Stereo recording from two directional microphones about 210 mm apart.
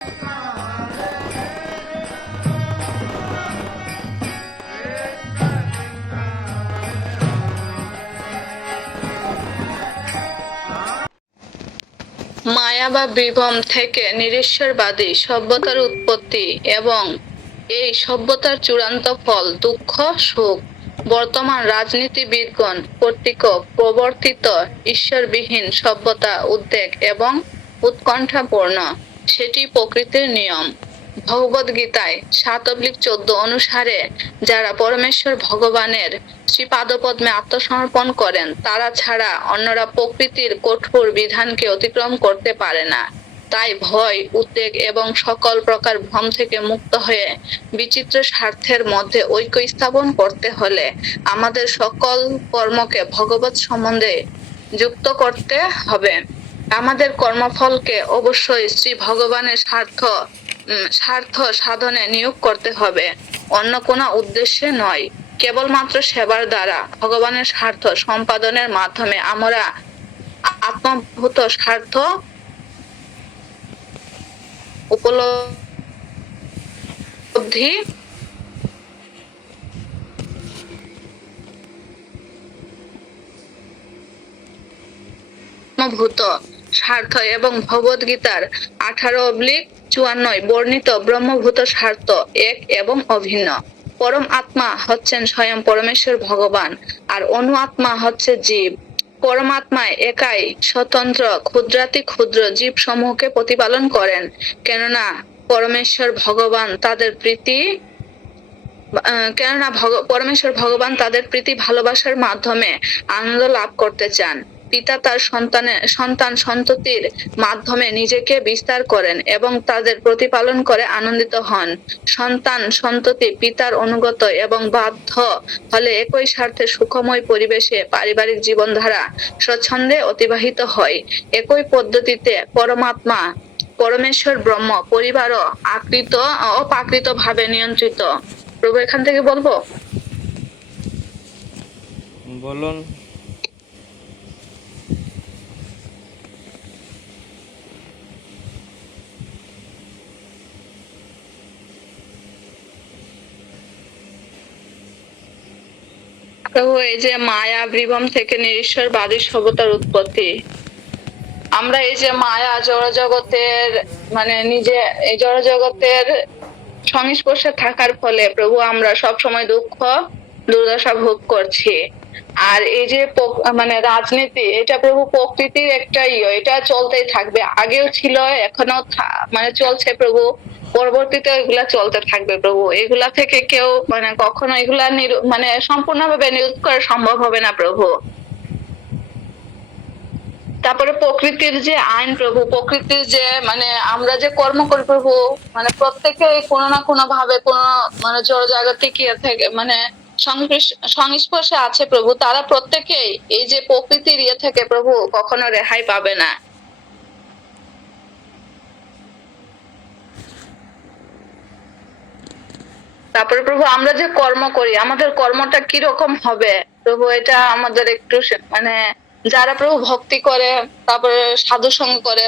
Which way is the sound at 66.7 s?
Centre (ahead or behind).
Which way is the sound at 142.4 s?
Centre (ahead or behind).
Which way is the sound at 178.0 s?
40° left (ahead or behind).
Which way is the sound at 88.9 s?
Centre (ahead or behind).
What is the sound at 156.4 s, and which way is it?
Speech, centre (ahead or behind).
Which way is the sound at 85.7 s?
Centre (ahead or behind).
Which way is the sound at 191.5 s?
Centre (ahead or behind).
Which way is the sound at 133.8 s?
Centre (ahead or behind).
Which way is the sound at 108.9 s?
5° left (ahead or behind).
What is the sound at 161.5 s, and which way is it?
Speech, centre (ahead or behind).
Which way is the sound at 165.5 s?
40° left (ahead or behind).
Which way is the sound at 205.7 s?
Centre (ahead or behind).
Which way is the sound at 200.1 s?
Centre (ahead or behind).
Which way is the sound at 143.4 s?
Centre (ahead or behind).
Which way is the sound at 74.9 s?
Centre (ahead or behind).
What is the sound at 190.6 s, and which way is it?
Speech, 40° left (ahead or behind).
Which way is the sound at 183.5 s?
40° left (ahead or behind).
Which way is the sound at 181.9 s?
Centre (ahead or behind).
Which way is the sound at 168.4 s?
40° left (ahead or behind).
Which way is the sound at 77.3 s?
Centre (ahead or behind).